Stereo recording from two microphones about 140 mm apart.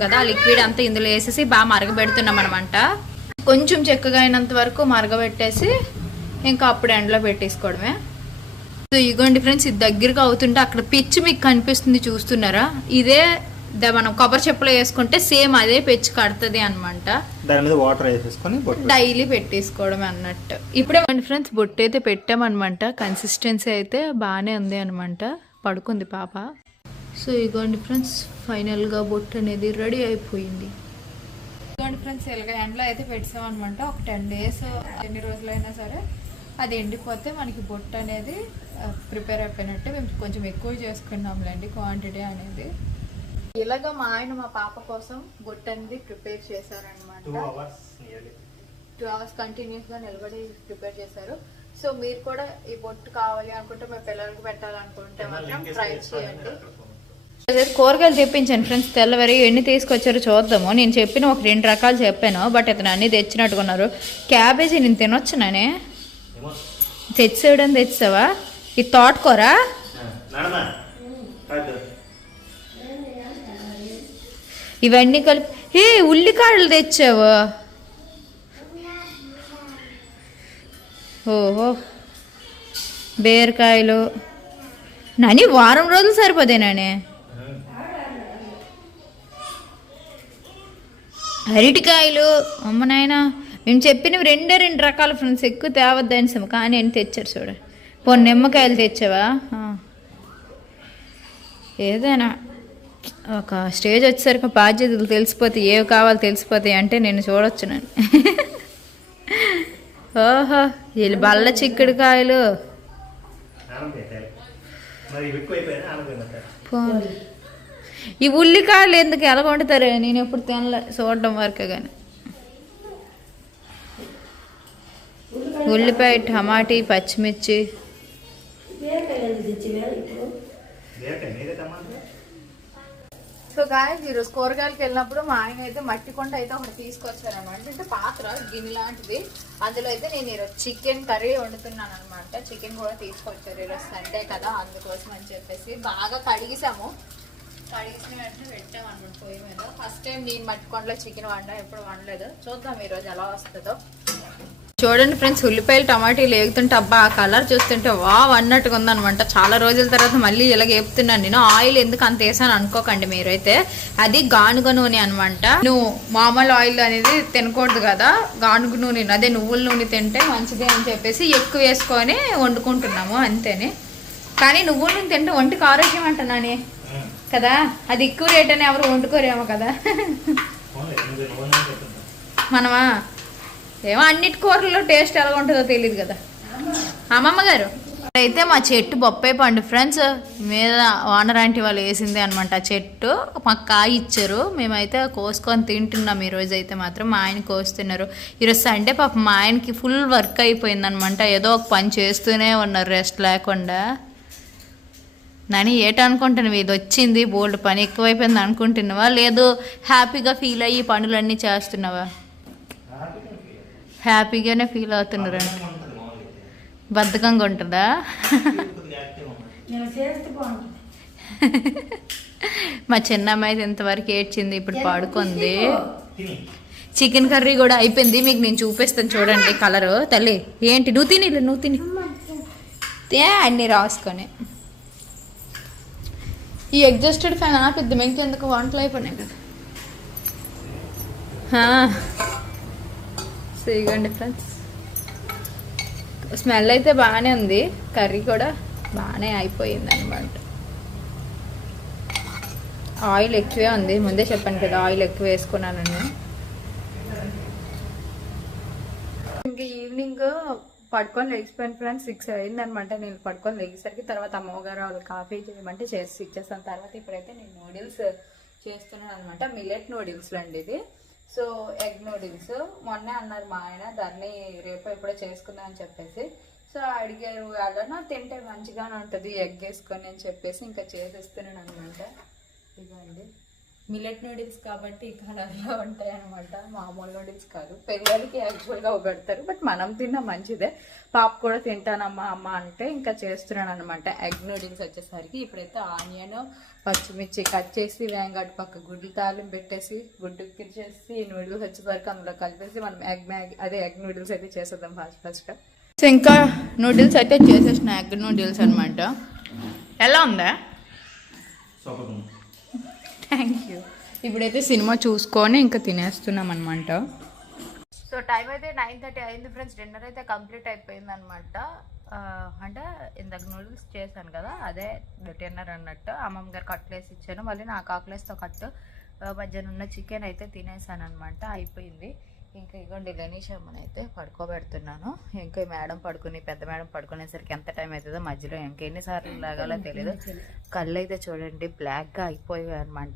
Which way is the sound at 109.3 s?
5° left (ahead or behind).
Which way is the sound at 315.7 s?
25° right (ahead or behind).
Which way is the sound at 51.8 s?
20° right (ahead or behind).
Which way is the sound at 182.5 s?
5° right (ahead or behind).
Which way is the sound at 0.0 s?
5° left (ahead or behind).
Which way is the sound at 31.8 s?
40° left (ahead or behind).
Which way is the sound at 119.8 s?
15° right (ahead or behind).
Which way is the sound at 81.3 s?
Centre (ahead or behind).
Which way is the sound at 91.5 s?
5° left (ahead or behind).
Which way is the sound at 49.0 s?
25° right (ahead or behind).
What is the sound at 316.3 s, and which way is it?
Speech, 5° left (ahead or behind).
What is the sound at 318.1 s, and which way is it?
A woman's voice, 10° right (ahead or behind).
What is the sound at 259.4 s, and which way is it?
A woman's voice, 15° right (ahead or behind).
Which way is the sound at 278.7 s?
15° right (ahead or behind).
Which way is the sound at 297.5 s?
25° right (ahead or behind).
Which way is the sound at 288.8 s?
25° right (ahead or behind).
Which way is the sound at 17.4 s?
40° left (ahead or behind).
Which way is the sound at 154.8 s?
10° left (ahead or behind).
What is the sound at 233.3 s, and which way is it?
A woman's voice, 15° right (ahead or behind).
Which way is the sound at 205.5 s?
Centre (ahead or behind).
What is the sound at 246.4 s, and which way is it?
A woman's voice, 5° left (ahead or behind).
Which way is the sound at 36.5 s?
35° left (ahead or behind).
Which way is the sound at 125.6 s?
Centre (ahead or behind).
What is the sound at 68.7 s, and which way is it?
A woman's voice, 5° left (ahead or behind).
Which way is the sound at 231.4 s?
35° right (ahead or behind).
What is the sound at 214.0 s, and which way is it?
A woman's voice, 5° right (ahead or behind).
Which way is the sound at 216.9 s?
5° right (ahead or behind).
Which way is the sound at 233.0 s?
30° right (ahead or behind).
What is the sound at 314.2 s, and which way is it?
A woman's voice, 55° right (ahead or behind).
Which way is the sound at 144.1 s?
25° right (ahead or behind).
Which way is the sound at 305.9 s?
5° left (ahead or behind).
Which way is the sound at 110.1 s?
5° left (ahead or behind).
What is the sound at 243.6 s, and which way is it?
A woman's voice, 10° left (ahead or behind).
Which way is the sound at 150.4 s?
25° right (ahead or behind).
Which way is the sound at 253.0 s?
5° left (ahead or behind).